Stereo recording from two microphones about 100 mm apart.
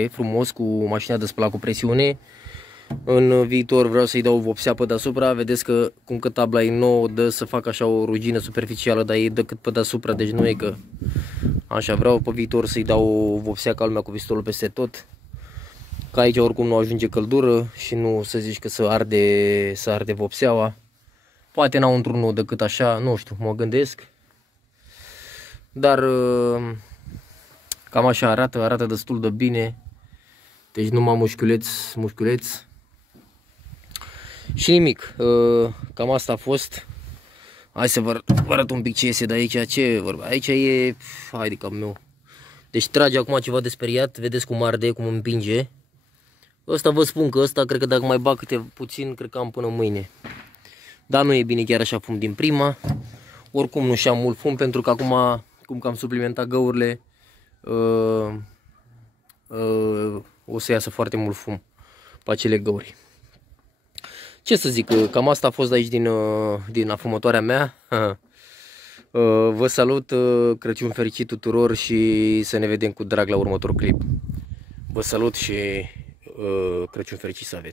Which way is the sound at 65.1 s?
45° right (ahead or behind).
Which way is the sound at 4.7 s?
15° right (ahead or behind).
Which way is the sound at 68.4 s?
30° right (ahead or behind).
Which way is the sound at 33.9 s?
60° right (ahead or behind).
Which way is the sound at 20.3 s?
35° right (ahead or behind).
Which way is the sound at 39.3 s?
20° right (ahead or behind).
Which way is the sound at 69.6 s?
45° right (ahead or behind).